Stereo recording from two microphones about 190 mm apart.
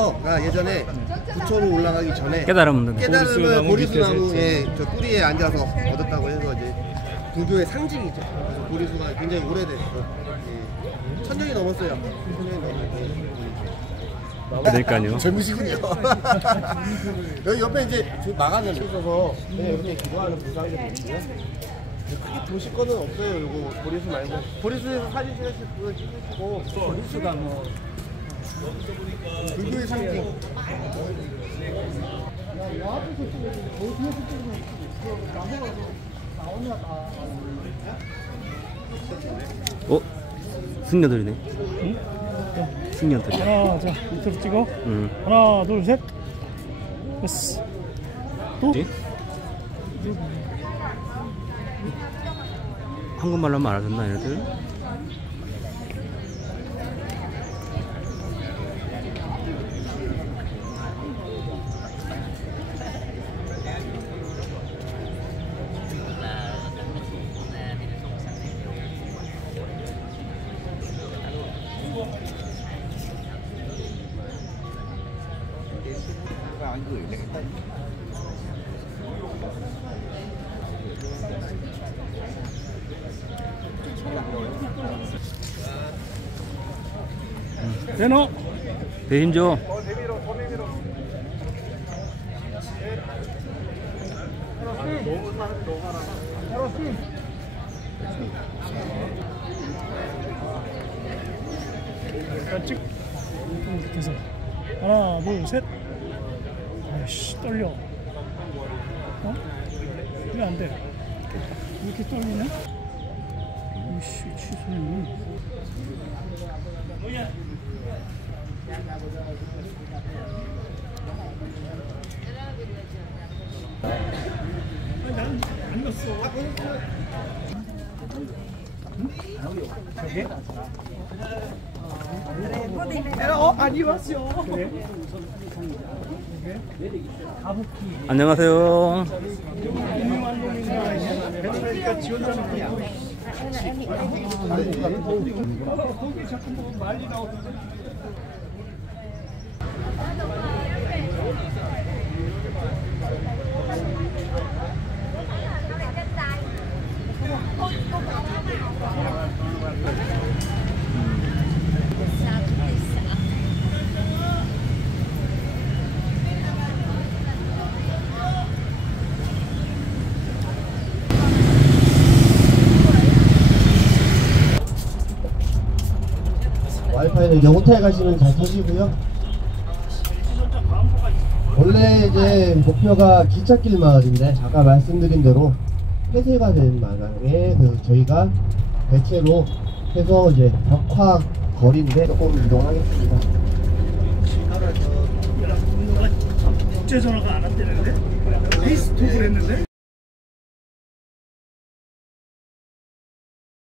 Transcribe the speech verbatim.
가 예전에 부천으로 올라가기 전에 깨달음은 깨달음은 보리수나무 예, 저 뿌리에 앉아서 얻었다고 해서 이제 불교의 상징이죠. 그래서 보리수가 굉장히 오래됐어. 예. 천 년이 넘었어요. 천 년이 넘었어요. 그러니까요. 젊으시군요. 여기 옆에 이제 마감을 있어서 그냥 이렇게 기도하는 불상이 있거든요. 크게 보실 거는 없어요. 이거 보리수 말고 보리수에서 사진 찍으시고 보리수가 뭐 불교의 상징. 어? 승려들이네. 응? 승려들. 하나, 자 밑으로 찍어. 응. 하나, 둘, 셋. 됐어. 또? 네? 한국말로 하면 알아듣나 얘네들? anh gửi lại cái tên 대노 대힘줘. 이렇게 해서 하나 둘 셋. 아이씨 떨려. 어? 왜 안 돼? 이렇게 떨리네? 이씨 취소했네. 난 안 넣었어. 저게? 어? 안녕하세요. 그래? 안녕하세요. 와이파이는 이제 호텔 가시면 잘 터지고요. 원래 이제 목표가 기찻길 마을인데 아까 말씀드린 대로 폐쇄가 된 마당에 그래서 저희가 대체로 해서 이제 벽화 거리인데 조금 이동하겠습니다. 국제전화가 안 한다는데? 페이스톡을 했는데?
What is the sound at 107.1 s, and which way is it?
A woman's voice, 45° right (ahead or behind).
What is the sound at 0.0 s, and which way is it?
Speech, 60° right (ahead or behind).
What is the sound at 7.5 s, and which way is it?
Speech, 65° right (ahead or behind).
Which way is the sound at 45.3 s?
45° right (ahead or behind).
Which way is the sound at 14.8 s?
5° right (ahead or behind).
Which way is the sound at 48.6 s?
45° right (ahead or behind).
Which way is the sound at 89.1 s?
5° right (ahead or behind).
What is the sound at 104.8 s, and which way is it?
Speech, 45° right (ahead or behind).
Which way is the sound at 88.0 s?
40° right (ahead or behind).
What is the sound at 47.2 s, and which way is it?
Speech, 45° right (ahead or behind).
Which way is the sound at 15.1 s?
25° right (ahead or behind).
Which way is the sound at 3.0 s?
60° right (ahead or behind).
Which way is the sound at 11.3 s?
60° right (ahead or behind).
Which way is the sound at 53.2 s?
Centre (ahead or behind).